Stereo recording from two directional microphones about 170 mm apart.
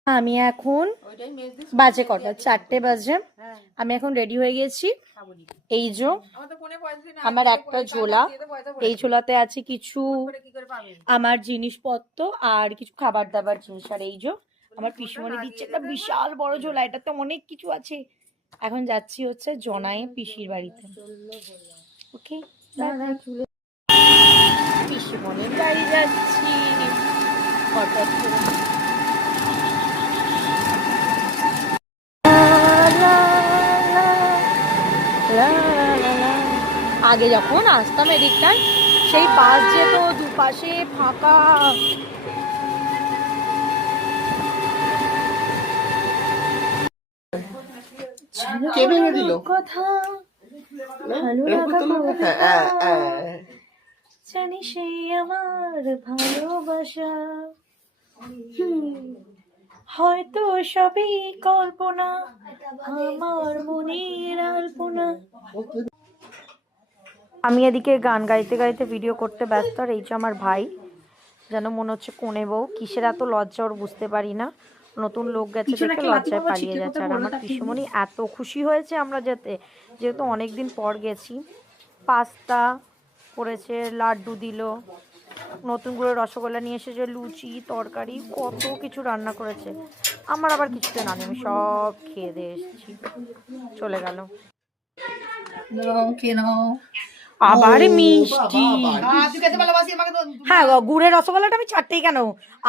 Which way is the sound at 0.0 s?
20° right (ahead or behind).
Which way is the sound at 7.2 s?
25° right (ahead or behind).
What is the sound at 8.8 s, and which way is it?
A woman's voice, 25° right (ahead or behind).